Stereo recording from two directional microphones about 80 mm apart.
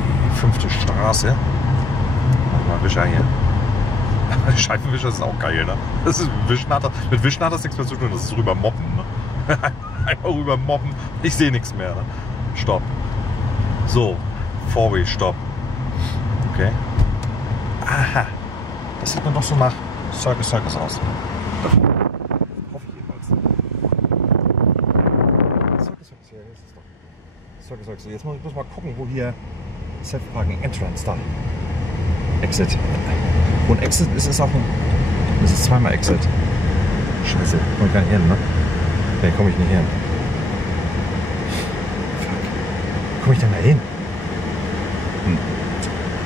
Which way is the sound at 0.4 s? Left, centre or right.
Centre.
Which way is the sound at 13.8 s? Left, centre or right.
Centre.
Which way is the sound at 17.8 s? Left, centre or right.
Centre.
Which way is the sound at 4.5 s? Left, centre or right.
Centre.